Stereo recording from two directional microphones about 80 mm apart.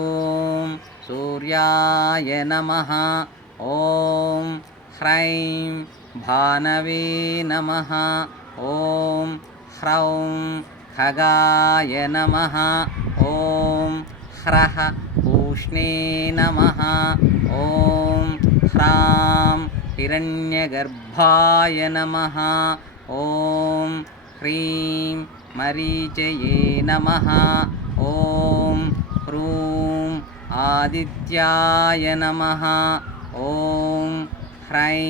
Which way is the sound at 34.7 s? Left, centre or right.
Left.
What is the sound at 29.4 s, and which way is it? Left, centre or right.
Speech, left.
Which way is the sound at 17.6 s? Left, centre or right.
Left.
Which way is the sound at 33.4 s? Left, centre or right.
Left.